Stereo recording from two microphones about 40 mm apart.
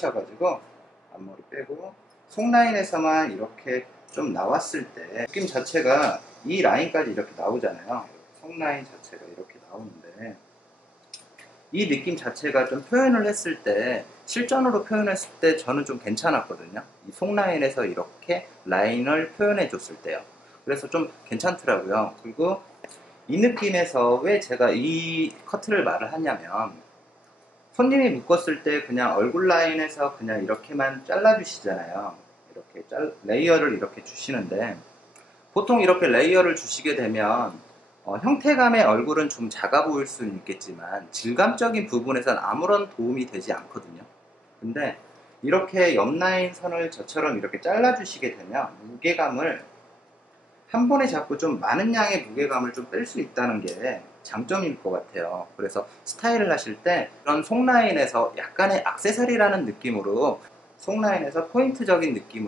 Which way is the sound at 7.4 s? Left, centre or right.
Right.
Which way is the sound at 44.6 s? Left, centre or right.
Right.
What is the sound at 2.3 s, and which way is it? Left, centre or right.
Speech, centre.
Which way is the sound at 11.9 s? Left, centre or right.
Centre.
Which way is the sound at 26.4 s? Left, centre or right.
Centre.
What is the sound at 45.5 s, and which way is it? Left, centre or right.
Speech, centre.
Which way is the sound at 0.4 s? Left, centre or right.
Centre.